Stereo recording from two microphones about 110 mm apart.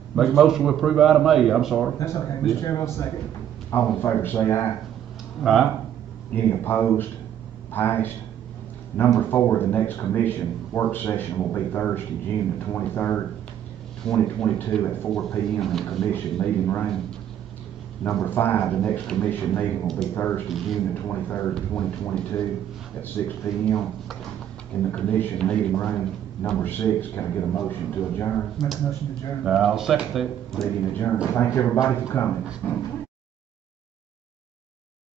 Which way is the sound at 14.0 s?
5° left (ahead or behind).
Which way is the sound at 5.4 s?
Centre (ahead or behind).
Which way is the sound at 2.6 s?
25° left (ahead or behind).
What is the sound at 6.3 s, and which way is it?
A man's voice, 20° left (ahead or behind).